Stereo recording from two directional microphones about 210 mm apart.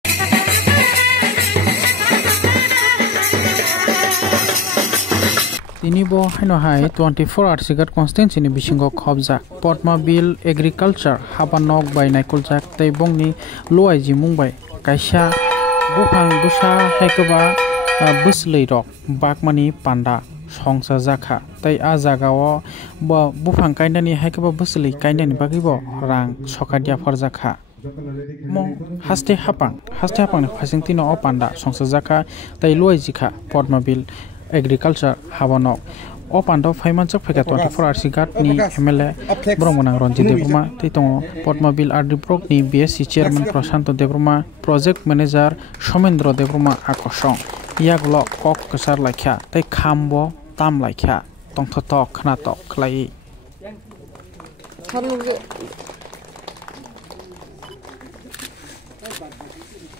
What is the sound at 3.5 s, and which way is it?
Music, 25° right (ahead or behind).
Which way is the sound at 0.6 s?
50° right (ahead or behind).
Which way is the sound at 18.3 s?
35° left (ahead or behind).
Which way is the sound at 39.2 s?
50° left (ahead or behind).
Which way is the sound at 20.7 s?
35° left (ahead or behind).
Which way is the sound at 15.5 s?
5° left (ahead or behind).